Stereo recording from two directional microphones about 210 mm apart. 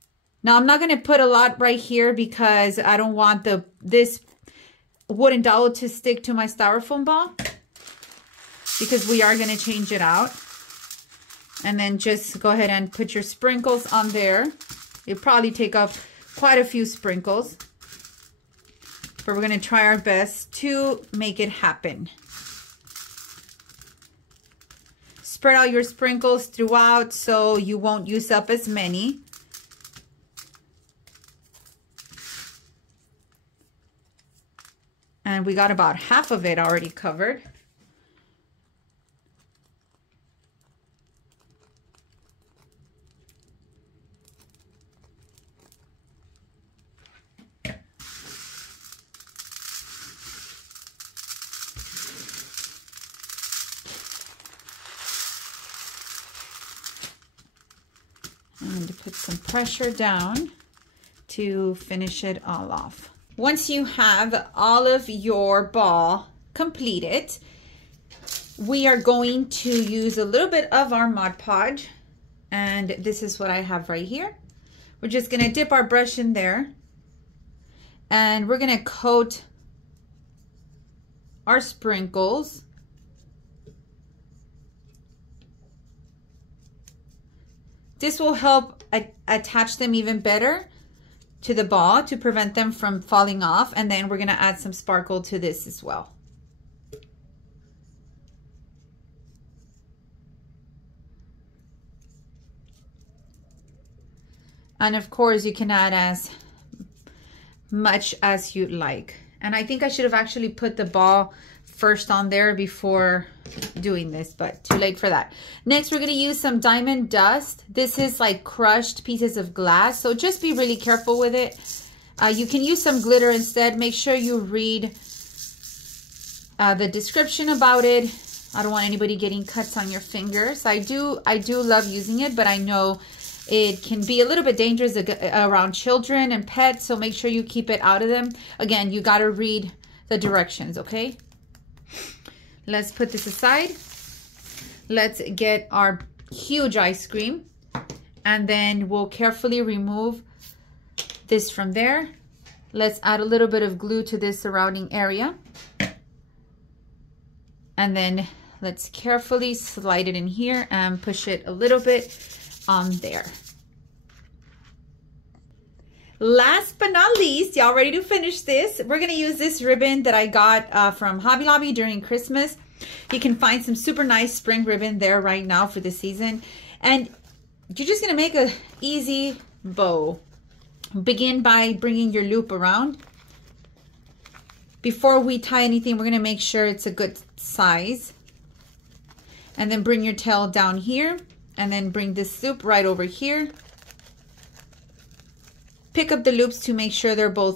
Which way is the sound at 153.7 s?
20° left (ahead or behind).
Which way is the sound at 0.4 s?
30° left (ahead or behind).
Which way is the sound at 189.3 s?
30° left (ahead or behind).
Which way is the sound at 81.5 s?
30° left (ahead or behind).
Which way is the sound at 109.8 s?
50° left (ahead or behind).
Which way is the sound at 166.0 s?
30° left (ahead or behind).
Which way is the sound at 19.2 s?
35° left (ahead or behind).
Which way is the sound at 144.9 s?
40° left (ahead or behind).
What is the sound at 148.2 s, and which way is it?
Speech, 45° left (ahead or behind).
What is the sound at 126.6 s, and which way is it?
Speech, 25° left (ahead or behind).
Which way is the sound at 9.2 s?
35° left (ahead or behind).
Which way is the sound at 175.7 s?
30° left (ahead or behind).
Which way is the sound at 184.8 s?
30° left (ahead or behind).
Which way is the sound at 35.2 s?
40° left (ahead or behind).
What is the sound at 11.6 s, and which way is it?
Speech, 35° left (ahead or behind).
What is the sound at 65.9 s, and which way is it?
A woman's voice, 30° left (ahead or behind).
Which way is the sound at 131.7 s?
20° left (ahead or behind).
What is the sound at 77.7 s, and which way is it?
Speech, 25° left (ahead or behind).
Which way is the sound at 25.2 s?
40° left (ahead or behind).